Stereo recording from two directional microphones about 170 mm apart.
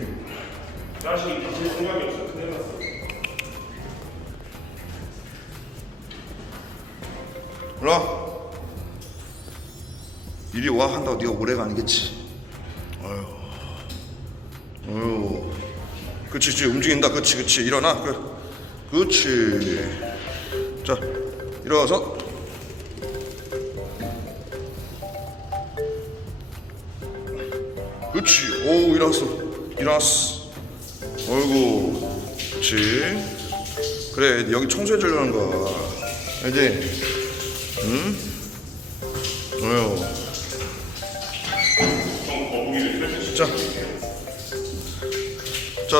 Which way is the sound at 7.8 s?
10° right (ahead or behind).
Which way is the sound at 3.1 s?
5° right (ahead or behind).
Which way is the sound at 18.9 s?
30° right (ahead or behind).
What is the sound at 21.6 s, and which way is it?
A man's voice, 20° right (ahead or behind).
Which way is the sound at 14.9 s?
15° right (ahead or behind).